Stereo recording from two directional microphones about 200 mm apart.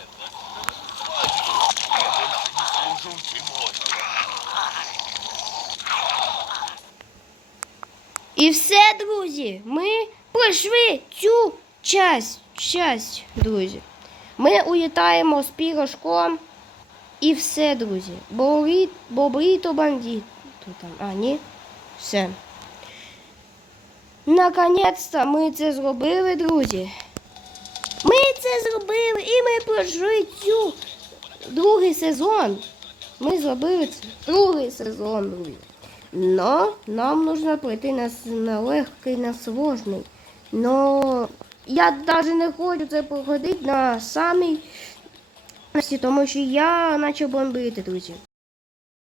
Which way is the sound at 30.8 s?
50° left (ahead or behind).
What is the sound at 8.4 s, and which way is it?
A woman's voice, 5° right (ahead or behind).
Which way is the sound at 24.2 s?
Centre (ahead or behind).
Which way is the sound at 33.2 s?
5° right (ahead or behind).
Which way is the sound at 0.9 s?
55° left (ahead or behind).